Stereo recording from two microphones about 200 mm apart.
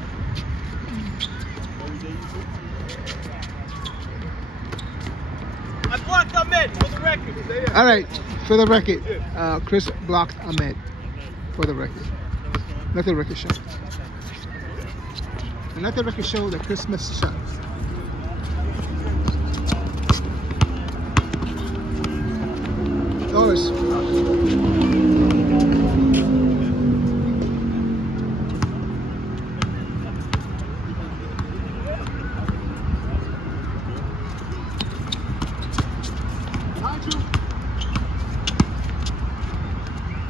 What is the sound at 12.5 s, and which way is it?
Speech, centre (ahead or behind).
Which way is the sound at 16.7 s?
15° right (ahead or behind).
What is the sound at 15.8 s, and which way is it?
Speech, 5° right (ahead or behind).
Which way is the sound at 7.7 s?
Centre (ahead or behind).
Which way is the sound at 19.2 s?
20° left (ahead or behind).